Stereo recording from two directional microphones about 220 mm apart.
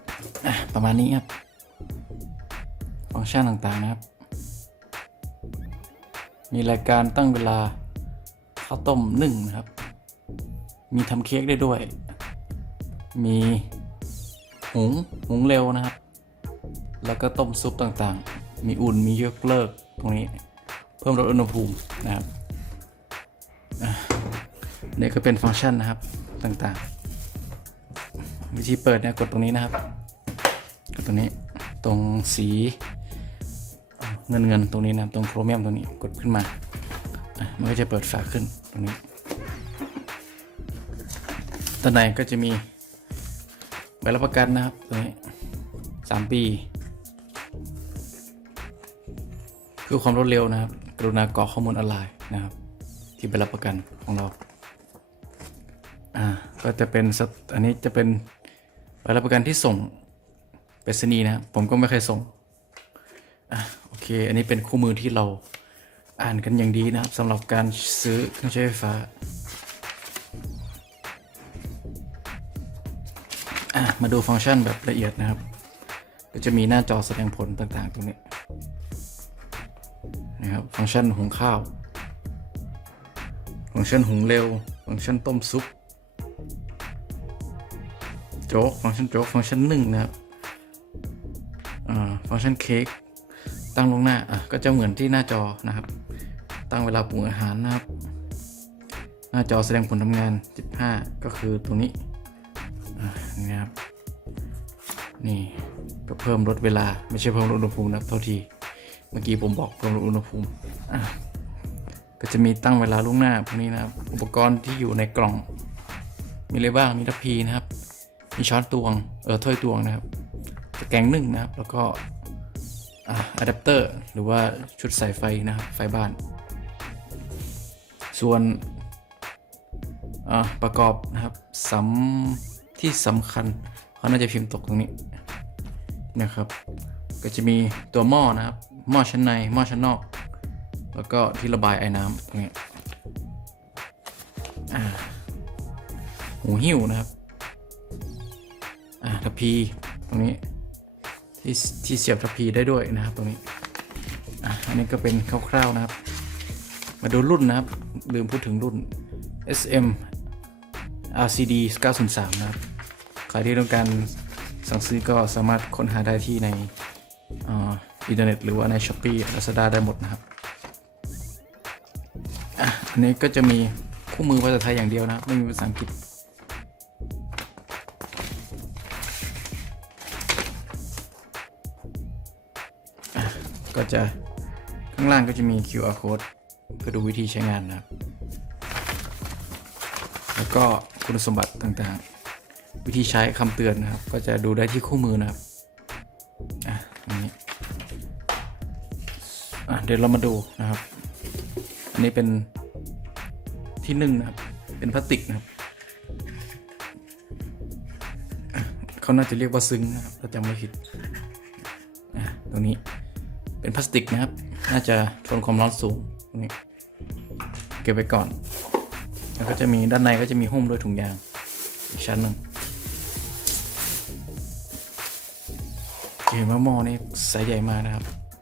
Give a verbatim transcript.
ประมาณนี้ครับฟังก์ชันต่างๆนะครับมีรายการตั้งเวลาข้าวต้มนึ่งนะครับมีทำเค้กได้ด้วยมีหุงหุงเร็วนะครับแล้วก็ต้มซุปต่างๆมีอุ่นมียกเลิกตรงนี้เพิ่มลดอุณหภูมินะครับนี่ก็เป็นฟังก์ชันนะครับต่างๆวิธีเปิดเนี่ยกดตรงนี้นะครับกดตรงนี้ตรงสีเงินเงินตรงนี้นะตรงโครเมียมตรงนี้กดขึ้นมามันก็จะเปิดฝาขึ้นตรงนี้ด้านในก็จะมีใบรับประกันนะครับตรงนี้สามปีคือความรวดเร็วนะครับกรุณากรอกข้อมูลออนไลน์นะครับที่ใบรับประกันของเราอ่าก็จะเป็นอันนี้จะเป็นใบรับประกันที่ส่งไปรษณีย์นะครับผมก็ไม่เคยส่งอ่ะโอเคอันนี้เป็นคู่มือที่เราอ่านกันอย่างดีนะครับสำหรับการซื้อเครื่องใช้ไฟฟ้าอ่ะมาดูฟังก์ชันแบบละเอียดนะครับก็จะมีหน้าจอแสดงผลต่างๆตรงนี้นะครับฟังก์ชันหุงข้าวฟังก์ชันหุงเร็วฟังก์ชันต้มซุปโจ๊กฟังก์ชันโจ๊กฟังก์ชันนึ่งนะครับอ่าฟังก์ชันเค้กตั้งลงหน้าอ่ะก็จะเหมือนที่หน้าจอนะครับตั้งเวลาปรุงอาหารนะครับหน้าจอแสดงผลทำงานสิบห้าก็คือตรงนี้อ่านี่ครับนี่ก็เพิ่มลดเวลาไม่ใช่เพิ่มลดอุณหภูมินะเท่าที่เมื่อกี้ผมบอกเพิ่มลดอุณหภูมิอ่ะก็จะมีตั้งเวลาล่วงหน้าพวกนี้นะครับอุปกรณ์ที่อยู่ในกล่องมีอะไรบ้างมีทัพพีนะครับมีช้อนตวงเออถ้วยตวงนะครับตะแกรงนึ่งนะครับแล้วก็อะแดปเตอร์หรือว่าชุดสายไฟนะครับไฟบ้านส่วนประกอบนะครับสำที่สำคัญเขาน่าจะพิมพ์ตกตรงนี้นะครับก็จะมีตัวหม้อนะครับหม้อชั้นในหม้อชั้นนอกแล้วก็ที่ระบายไอ้น้ำตรงนี้หูหิ้วนะครับทัพพีตรงนี้ที่ที่เสียบทัพพีได้ด้วยนะครับตรงนี้อ่ะอันนี้ก็เป็นคร่าวๆนะครับมาดูรุ่นนะครับลืมพูดถึงรุ่น เอส เอ็ม อาร์ ซี ดี เก้าศูนย์สาม นะครับใครที่ต้องการสั่งซื้อก็สามารถค้นหาได้ที่ในอินเทอร์เน็ตหรือว่าใน Shopee Lazada ได้หมดนะครับอ่ะอันนี้ก็จะมีคู่มือภาษาไทยอย่างเดียวนะครับไม่มีภาษาอังกฤษก็จะข้างล่างก็จะมี คิว อาร์ Code เพื่อดูวิธีใช้งานนะครับแล้วก็คุณสมบัติต่างๆวิธีใช้คำเตือนนะครับก็จะดูได้ที่คู่มือนะครับอ่ะนี้อ่ะเดี๋ยวเรามาดูนะครับอันนี้เป็นที่นึ่งนะครับเป็นพลาสติกนะครับเขาน่าจะเรียกว่าซึ้งนะครับถ้าจำไม่ผิดอ่ะตรงนี้เป็นพลาสติกนะครับน่าจะทนความร้อนสูงนี่เก็บไว้ก่อนแล้วก็จะมีด้านในก็จะมีหุ้มด้วยถุงยางอีกชั้นหนึ่งเห็นว่าหม้อนี่ไซส์ใหญ่มากนะครับ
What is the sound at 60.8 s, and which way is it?
Speech, 40° right (ahead or behind).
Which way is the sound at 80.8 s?
35° right (ahead or behind).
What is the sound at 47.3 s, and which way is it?
Music, centre (ahead or behind).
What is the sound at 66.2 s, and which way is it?
Speech, 45° right (ahead or behind).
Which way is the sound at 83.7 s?
45° right (ahead or behind).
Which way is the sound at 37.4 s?
40° right (ahead or behind).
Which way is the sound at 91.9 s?
45° right (ahead or behind).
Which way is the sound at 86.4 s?
Centre (ahead or behind).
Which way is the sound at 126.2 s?
Centre (ahead or behind).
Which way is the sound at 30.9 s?
45° right (ahead or behind).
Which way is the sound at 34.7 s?
30° right (ahead or behind).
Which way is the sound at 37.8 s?
45° right (ahead or behind).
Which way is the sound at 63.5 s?
40° right (ahead or behind).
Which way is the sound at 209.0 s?
45° right (ahead or behind).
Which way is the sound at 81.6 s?
Centre (ahead or behind).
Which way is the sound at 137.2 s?
50° right (ahead or behind).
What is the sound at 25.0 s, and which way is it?
Speech, 50° right (ahead or behind).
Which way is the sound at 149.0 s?
35° right (ahead or behind).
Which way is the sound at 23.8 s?
35° right (ahead or behind).